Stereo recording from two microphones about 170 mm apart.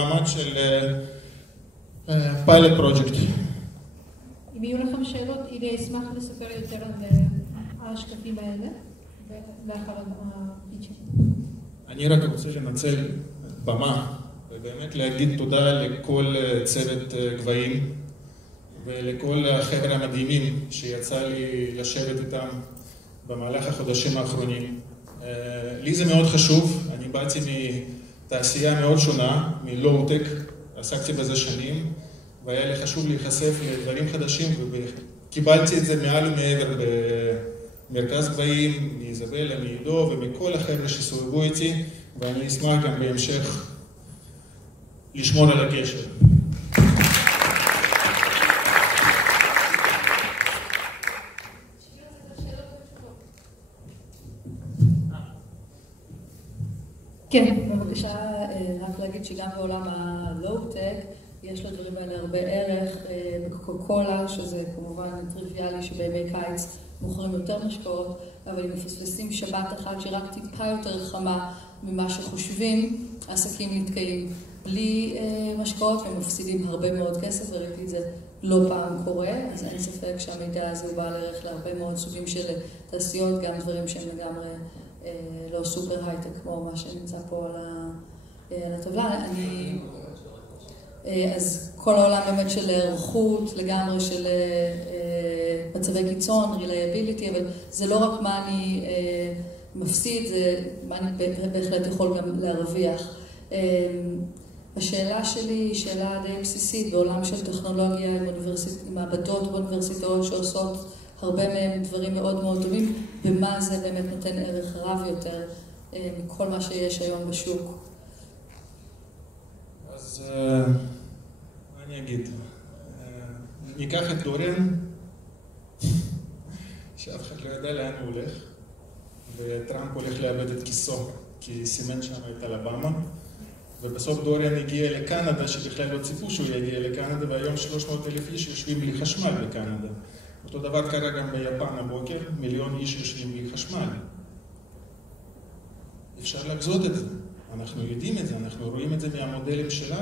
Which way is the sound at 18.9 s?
40° left (ahead or behind).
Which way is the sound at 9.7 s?
35° left (ahead or behind).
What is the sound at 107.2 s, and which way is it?
A man's voice, 40° left (ahead or behind).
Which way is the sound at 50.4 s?
90° right.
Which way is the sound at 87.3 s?
40° left (ahead or behind).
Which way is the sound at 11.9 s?
35° left (ahead or behind).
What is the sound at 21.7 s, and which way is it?
Mantra, 45° left (ahead or behind).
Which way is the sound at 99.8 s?
40° left (ahead or behind).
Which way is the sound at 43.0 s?
40° left (ahead or behind).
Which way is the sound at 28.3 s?
40° left (ahead or behind).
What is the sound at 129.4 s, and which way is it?
A man's voice, 40° left (ahead or behind).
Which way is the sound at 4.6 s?
40° left (ahead or behind).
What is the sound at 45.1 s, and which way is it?
A woman's voice, 40° left (ahead or behind).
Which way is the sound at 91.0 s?
40° left (ahead or behind).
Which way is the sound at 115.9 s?
40° left (ahead or behind).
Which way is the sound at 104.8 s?
40° left (ahead or behind).